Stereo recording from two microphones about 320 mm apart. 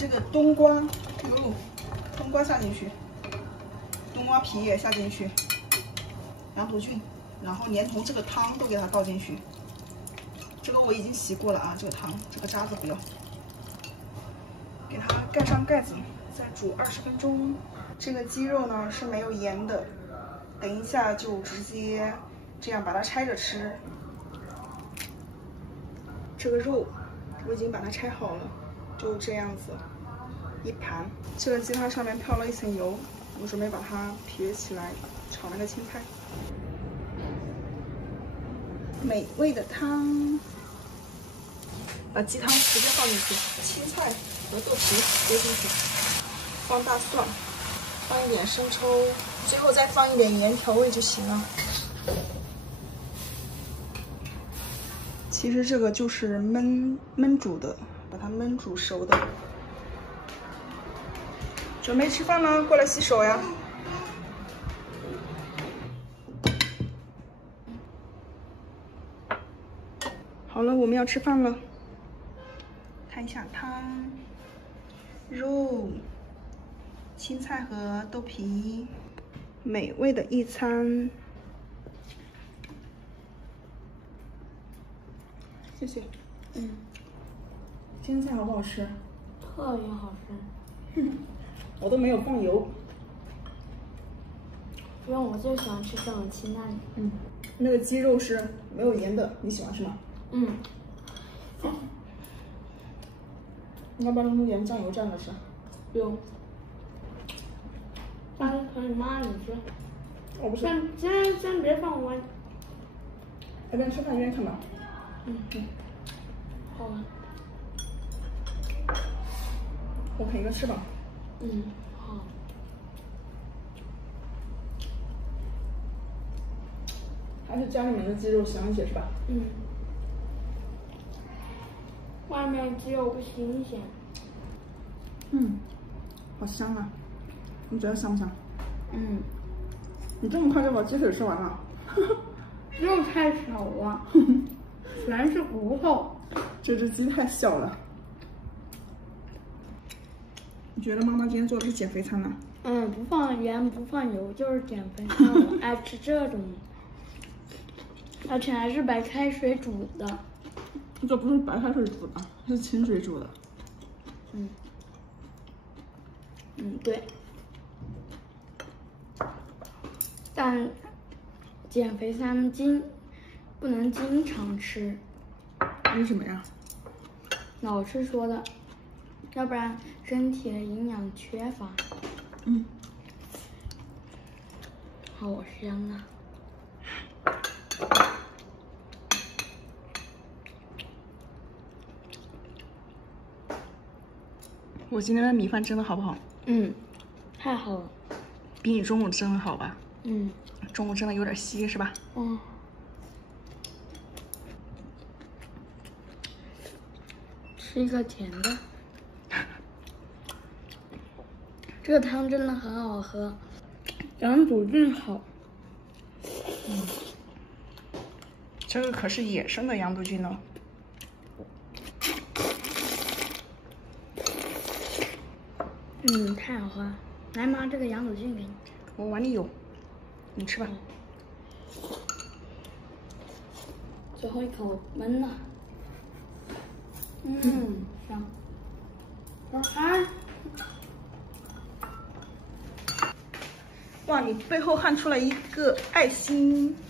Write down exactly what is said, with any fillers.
这个冬瓜，哟，冬瓜下进去，冬瓜皮也下进去，羊肚菌，然后连同这个汤都给它倒进去。这个我已经洗过了啊，这个汤，这个渣子不要。给它盖上盖子，再煮二十分钟。这个鸡肉呢是没有盐的，等一下就直接这样把它拆着吃。这个肉我已经把它拆好了，就这样子一盘。这个鸡它上面飘了一层油，我准备把它撇起来炒那个青菜。美味的汤，把鸡汤直接放进去，青菜和豆皮丢进去，放大蒜，放一点生抽，最后再放一点盐调味就行了。其实这个就是焖焖煮的，把它焖煮熟的。准备吃饭了，过来洗手呀。好了，我们要吃饭了。看一下汤、肉、青菜和豆皮，美味的一餐。谢谢。嗯，青菜好不好吃？特别好吃。我都没有放油。因为我最喜欢吃这种清淡的。嗯，那个鸡肉是没有盐的，你喜欢吃吗？嗯。嗯，你要不要弄点酱油蘸着吃？不用。但是可以妈你吃。我不吃。先先先别放我。一边吃饭一边看吧。嗯嗯。好了。我啃一个吃吧。嗯，好。还是家里面的鸡肉香一些是吧？嗯。外面鸡肉不新鲜。嗯，好香啊！你觉得香不香？嗯。你这么快就把鸡腿吃完了？肉太少了，全是骨头。这只鸡太小了。你觉得妈妈今天做的是减肥餐呢？嗯，不放盐不放油就是减肥餐。我爱吃这种，而且还是白开水煮的。这不是白开水煮的，是清水煮的。嗯。嗯，对。但减肥餐经不能经常吃。为什么呀？老师说的。要不然身体的营养缺乏。嗯，好香啊！我今天的米饭蒸的好不好？嗯，太好了。比你中午蒸的好吧？嗯，中午蒸的有点稀是吧？嗯。吃一个甜的。这个汤真的很好喝，羊肚菌好。嗯，这个可是野生的羊肚菌哦。嗯，太好喝了。来妈，这个羊肚菌给你。我碗里有，你吃吧。最后一口焖了。嗯，香。还。哇，你背后焊出来一个爱心。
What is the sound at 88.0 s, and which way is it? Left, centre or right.
A woman's voice, centre.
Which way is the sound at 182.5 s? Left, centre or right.
Centre.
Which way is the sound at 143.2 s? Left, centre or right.
Centre.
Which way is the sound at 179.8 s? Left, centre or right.
Centre.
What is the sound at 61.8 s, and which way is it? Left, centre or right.
A woman's voice, centre.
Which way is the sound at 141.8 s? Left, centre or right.
Centre.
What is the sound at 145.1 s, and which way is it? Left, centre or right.
A woman's voice, centre.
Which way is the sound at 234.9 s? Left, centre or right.
Centre.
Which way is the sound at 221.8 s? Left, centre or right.
Centre.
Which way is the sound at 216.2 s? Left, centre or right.
Centre.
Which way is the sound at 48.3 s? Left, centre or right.
Centre.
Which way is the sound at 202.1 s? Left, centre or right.
Centre.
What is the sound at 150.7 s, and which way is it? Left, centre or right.
A woman's voice, centre.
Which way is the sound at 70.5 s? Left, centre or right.
Centre.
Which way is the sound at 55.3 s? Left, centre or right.
Centre.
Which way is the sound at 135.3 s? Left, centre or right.
Centre.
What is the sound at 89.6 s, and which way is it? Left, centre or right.
Speech, centre.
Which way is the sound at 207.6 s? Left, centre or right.
Centre.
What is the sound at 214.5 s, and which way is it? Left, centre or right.
Speech, centre.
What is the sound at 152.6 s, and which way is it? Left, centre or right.
A woman's voice, centre.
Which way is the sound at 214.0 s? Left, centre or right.
Centre.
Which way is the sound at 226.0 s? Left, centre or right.
Centre.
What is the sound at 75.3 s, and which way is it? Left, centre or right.
Speech, centre.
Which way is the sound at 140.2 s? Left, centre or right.
Centre.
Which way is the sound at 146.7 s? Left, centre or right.
Centre.